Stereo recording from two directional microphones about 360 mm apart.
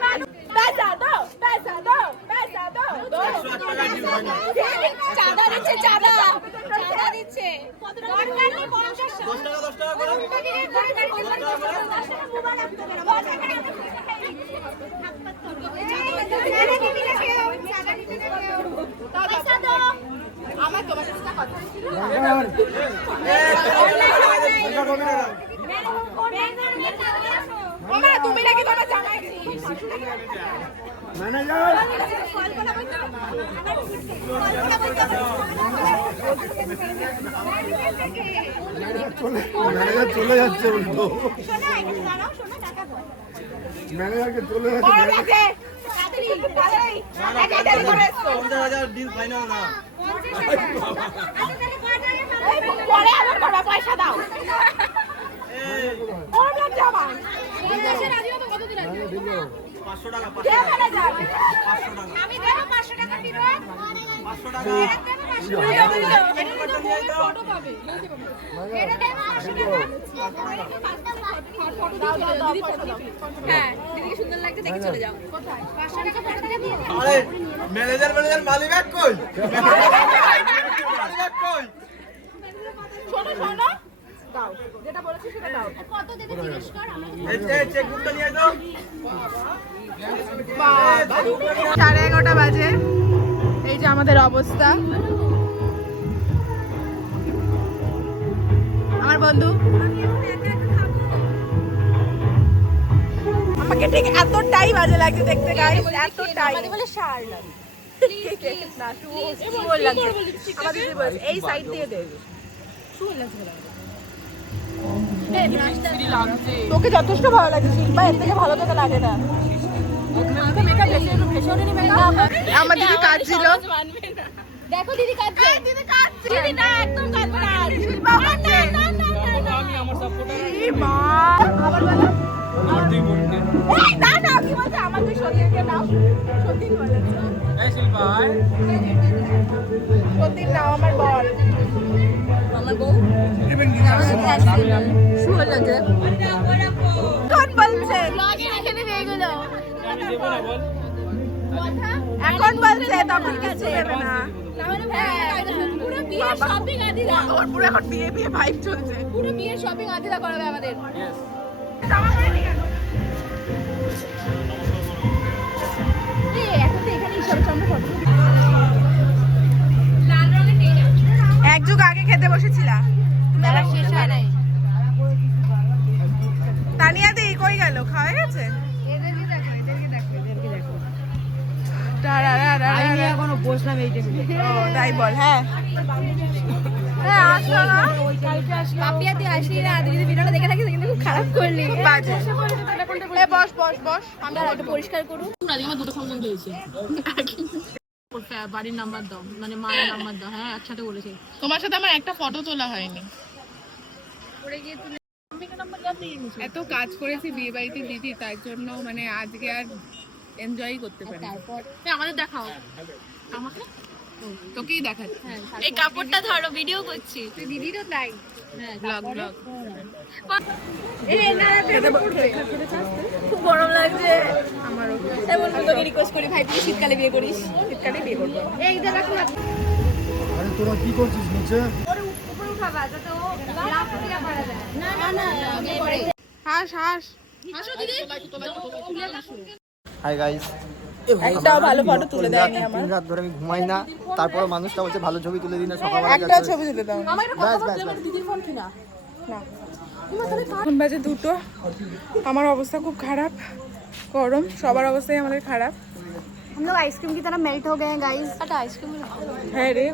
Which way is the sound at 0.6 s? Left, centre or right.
Centre.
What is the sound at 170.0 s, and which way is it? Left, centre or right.
Vehicle, centre.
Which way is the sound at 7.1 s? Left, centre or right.
Right.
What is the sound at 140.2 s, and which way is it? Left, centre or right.
Speech, centre.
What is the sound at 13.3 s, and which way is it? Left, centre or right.
Chatter, centre.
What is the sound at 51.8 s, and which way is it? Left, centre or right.
Speech, right.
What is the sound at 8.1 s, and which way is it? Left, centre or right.
Chatter, right.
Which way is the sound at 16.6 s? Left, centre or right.
Right.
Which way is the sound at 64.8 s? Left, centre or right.
Right.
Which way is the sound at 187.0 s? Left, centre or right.
Centre.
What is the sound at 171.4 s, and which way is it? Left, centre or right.
Music, centre.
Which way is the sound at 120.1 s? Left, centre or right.
Right.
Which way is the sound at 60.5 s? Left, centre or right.
Centre.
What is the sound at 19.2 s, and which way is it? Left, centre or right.
Chatter, centre.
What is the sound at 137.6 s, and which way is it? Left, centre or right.
A child's voice, centre.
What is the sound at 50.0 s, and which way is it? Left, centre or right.
Speech, right.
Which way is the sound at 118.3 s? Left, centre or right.
Centre.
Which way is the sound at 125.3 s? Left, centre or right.
Centre.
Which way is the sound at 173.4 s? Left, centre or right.
Centre.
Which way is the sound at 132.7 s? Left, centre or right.
Centre.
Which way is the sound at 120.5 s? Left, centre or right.
Centre.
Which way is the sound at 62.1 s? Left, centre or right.
Right.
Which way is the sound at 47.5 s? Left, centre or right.
Centre.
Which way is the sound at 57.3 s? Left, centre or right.
Right.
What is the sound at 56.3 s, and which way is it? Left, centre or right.
Speech, centre.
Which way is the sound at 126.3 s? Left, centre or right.
Centre.